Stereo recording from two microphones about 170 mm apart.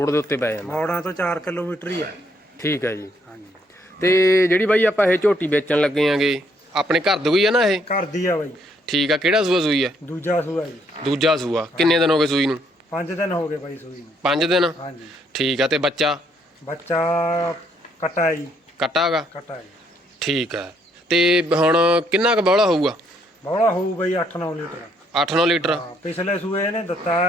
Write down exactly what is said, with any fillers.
Road ਦੇ ਉੱਤੇ ਪੈ ਜਾਂਦਾ ਮੌੜਾਂ ਤੋਂ ਚਾਰ ਕਿਲੋਮੀਟਰ ਹੀ ਹੈ। ਠੀਕ ਹੈ ਜੀ। ਹਾਂਜੀ। ਤੇ ਜਿਹੜੀ ਬਾਈ ਆਪਾਂ ਇਹ ਝੋਟੀ ਵੇਚਣ ਲੱਗੇ ਆਂਗੇ ਆਪਣੇ ਘਰ ਦੀ ਹੋਈ ਆ ਨਾ? ਇਹ ਘਰ ਦੀ ਆ ਬਾਈ। ਠੀਕ ਆ। ਕਿਹੜਾ ਸੂਆ ਸੂਈ ਆ? ਦੂਜਾ ਸੂਆ ਜੀ। ਦੂਜਾ ਸੂਆ। ਕਿੰਨੇ ਦਿਨ ਹੋ ਗਏ ਸੂਈ ਨੂੰ? ਪੰਜ ਦਿਨ ਹੋ ਗਏ ਬਾਈ ਸੂਈ ਨੂੰ। ਪੰਜ ਦਿਨ? ਹਾਂਜੀ। ਠੀਕ ਆ। ਤੇ ਬੱਚਾ? ਬੱਚਾ ਕੱਟਾ ਹੈ ਜੀ। ਕੱਟਾ ਹੈਗਾ? ਕੱਟਾ ਹੈ। ਠੀਕ ਆ। ਤੇ ਹੁਣ ਕਿੰਨਾ ਕੁ ਬੌਲਾ ਹੋਊਗਾ? ਬੌਲਾ ਹੋਊ ਬਾਈ ਅੱਠ ਨੌ ਲੀਟਰ। ਅੱਠ ਨੌ ਲੀਟਰ? ਪਿਛਲੇ ਸੂਏ ਇਹਨੇ ਦਿੱਤਾ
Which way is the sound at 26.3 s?
35° left (ahead or behind).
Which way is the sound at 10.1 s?
10° left (ahead or behind).